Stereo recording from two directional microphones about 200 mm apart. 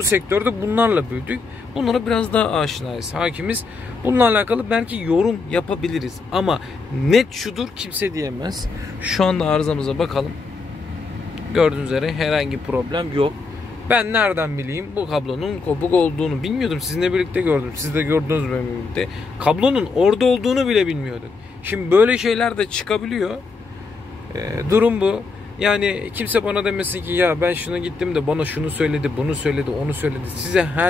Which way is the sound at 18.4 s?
5° left (ahead or behind).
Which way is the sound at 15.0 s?
Centre (ahead or behind).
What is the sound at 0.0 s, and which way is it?
Speech, 10° right (ahead or behind).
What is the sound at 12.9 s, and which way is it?
Speech, 25° right (ahead or behind).